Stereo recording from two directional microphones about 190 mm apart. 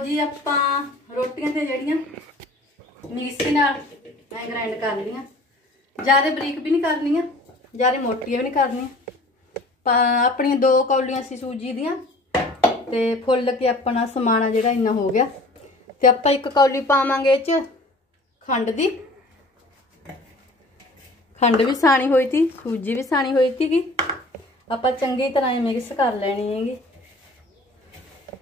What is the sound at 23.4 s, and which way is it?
A woman's voice, 35° left (ahead or behind).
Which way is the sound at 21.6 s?
20° left (ahead or behind).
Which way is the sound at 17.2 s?
30° left (ahead or behind).